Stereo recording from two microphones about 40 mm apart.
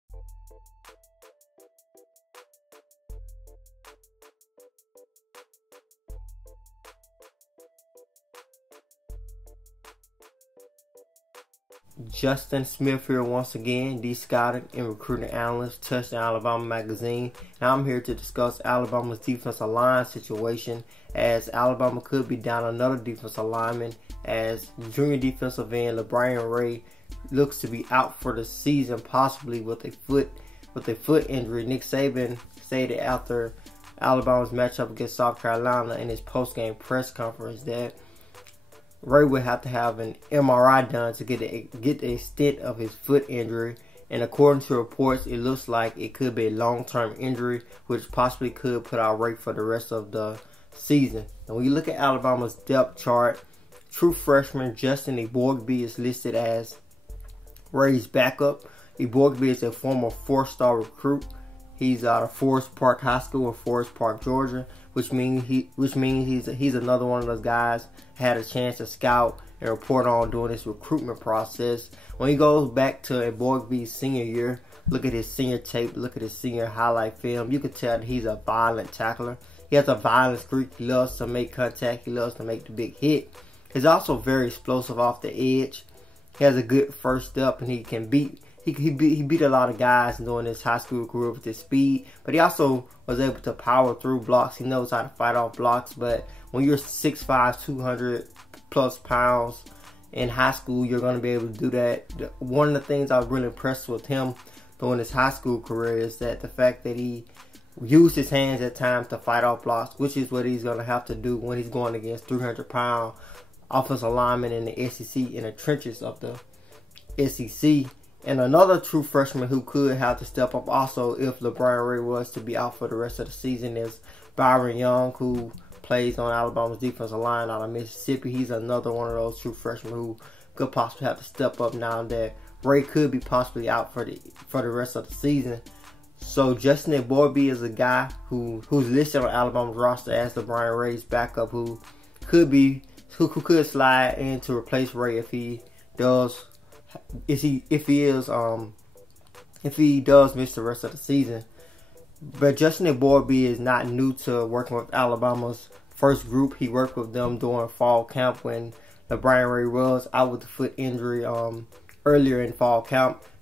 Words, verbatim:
Justin Smith here once again, the scouting and recruiting analyst, Touchdown Alabama Magazine. Now I'm here to discuss Alabama's defensive line situation, as Alabama could be down another defensive lineman, as junior defensive end LaBryan Ray looks to be out for the season, possibly with a foot with a foot injury. Nick Saban stated after Alabama's matchup against South Carolina in his post-game press conference that Ray would have to have an M R I done to get a, get the extent of his foot injury, and according to reports, it looks like it could be a long-term injury, which possibly could put out Ray for the rest of the season. And when you look at Alabama's depth chart, true freshman Justin Eboigbe is listed as Ray's backup. Eboigbe is a former four-star recruit. He's out of Forest Park High School in Forest Park, Georgia, which means he, which means he's a, he's another one of those guys had a chance to scout and report on during this recruitment process. When he goes back to Eboigbe's senior year, look at his senior tape, look at his senior highlight film, you can tell that he's a violent tackler. He has a violent streak. He loves to make contact. He loves to make the big hit. He's also very explosive off the edge. He has a good first step, and he can beat. He, he, beat, he beat a lot of guys during his high school career with his speed, but he also was able to power through blocks. He knows how to fight off blocks, but when you're six five, two hundred plus pounds in high school, you're going to be able to do that. One of the things I was really impressed with him during his high school career is that the fact that he used his hands at times to fight off blocks, which is what he's going to have to do when he's going against three hundred pound offensive linemen in the S E C, in the trenches of the S E C. And another true freshman who could have to step up also if LaBryan Ray was to be out for the rest of the season is Byron Young, who plays on Alabama's defensive line out of Mississippi. He's another one of those true freshmen who could possibly have to step up now that Ray could be possibly out for the for the rest of the season. So Justin Eboigbe is a guy who who's listed on Alabama's roster as LaBryan Ray's backup, who could be who, who could slide in to replace Ray if he does. Is he if he is um if he does miss the rest of the season. But Justin Eboigbe is not new to working with Alabama's first group. He worked with them during fall camp when LaBryan Ray was out with the foot injury um earlier in fall camp.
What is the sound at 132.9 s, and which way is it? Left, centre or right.
Speech, left.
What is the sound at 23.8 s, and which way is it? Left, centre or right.
Speech, left.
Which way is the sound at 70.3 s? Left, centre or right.
Left.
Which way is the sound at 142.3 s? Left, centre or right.
Left.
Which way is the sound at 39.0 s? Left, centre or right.
Left.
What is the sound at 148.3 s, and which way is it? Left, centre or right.
Speech, left.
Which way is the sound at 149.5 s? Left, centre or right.
Left.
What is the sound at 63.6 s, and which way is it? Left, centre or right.
Speech, centre.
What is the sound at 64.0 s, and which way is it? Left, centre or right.
Speech, left.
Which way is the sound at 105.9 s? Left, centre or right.
Left.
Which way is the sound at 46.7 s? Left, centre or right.
Left.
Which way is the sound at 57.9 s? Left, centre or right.
Left.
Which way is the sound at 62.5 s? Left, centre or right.
Left.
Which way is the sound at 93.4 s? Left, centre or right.
Left.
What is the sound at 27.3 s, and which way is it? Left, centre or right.
Speech, left.